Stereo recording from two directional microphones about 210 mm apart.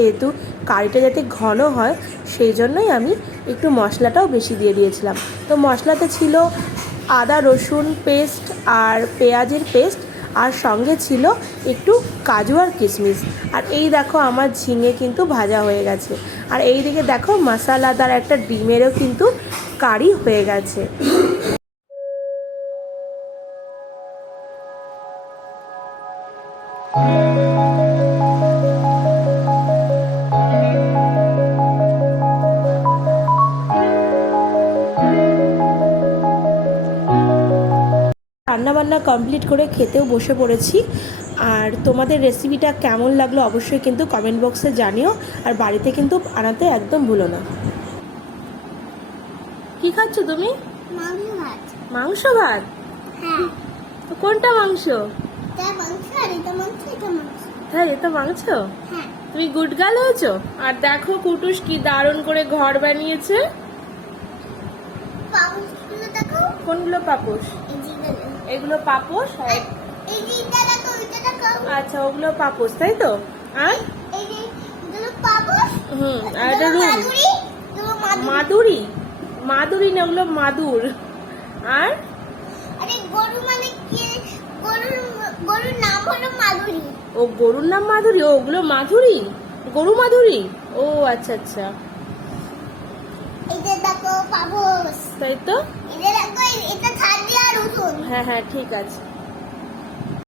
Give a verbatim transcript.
যেহেতু কারিটা যাতে ঘন হয় সেই জন্যই আমি একটু মশলাটাও বেশি দিয়ে দিয়েছিলাম। তো মশলাতে ছিল আদা রসুন পেস্ট আর পেঁয়াজের পেস্ট, আর সঙ্গে ছিল একটু কাজু আর কিশমিশ। আর এই দেখো আমার ঝিঙে কিন্তু ভাজা হয়ে গেছে। আর এই দিকে দেখো মশলাদার একটা ডিমেরও কিন্তু কারি হয়ে গেছে। রান্নাবান্না কমপ্লিট করে খেতেও বসে পড়েছি। আর তোমাদের রেসিপিটা কেমন লাগলো অবশ্যই কিন্তু কমেন্ট বক্সে জানিও, আর বাড়িতে কিন্তু আনাতে একদম ভুলো না। কি খাচ্ছ তুমি? মাংস ভাত। মাংস ভাত? হ্যাঁ। তো কোনটা মাংস? এটা মাংস আর এটা মাংস, এটা মাংস। হ্যাঁ এটা মাংস? হ্যাঁ। তুমি গুড গার্ল হয়েছো। আর দেখো কুটুস কি দারুণ করে ঘর বানিয়েছে। পাপোশগুলো দেখো। কোনগুলো পাপোশ? এগুলো পাপোশ। আচ্ছা ওগুলো পাপোশ তাই তো। আর হুম আর এটা রুম মাদুরি। মাদুরি না ওগুলো মাদুর। আর ও গরুর নাম মাধুরী। ও ওগুলো মাধুরী, গরু মাধুরী। ও আচ্ছা আচ্ছা তাই তো। হ্যাঁ হ্যাঁ ঠিক আছে।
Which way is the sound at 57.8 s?
15° left (ahead or behind).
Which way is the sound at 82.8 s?
25° left (ahead or behind).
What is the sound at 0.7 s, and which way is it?
A woman's voice, 15° left (ahead or behind).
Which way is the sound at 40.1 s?
35° left (ahead or behind).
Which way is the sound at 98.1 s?
15° left (ahead or behind).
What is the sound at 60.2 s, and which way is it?
A woman's voice, 20° left (ahead or behind).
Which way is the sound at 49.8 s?
20° left (ahead or behind).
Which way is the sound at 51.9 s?
15° left (ahead or behind).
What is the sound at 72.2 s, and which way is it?
A woman's voice, 10° left (ahead or behind).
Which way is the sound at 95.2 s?
20° left (ahead or behind).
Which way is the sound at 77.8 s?
30° left (ahead or behind).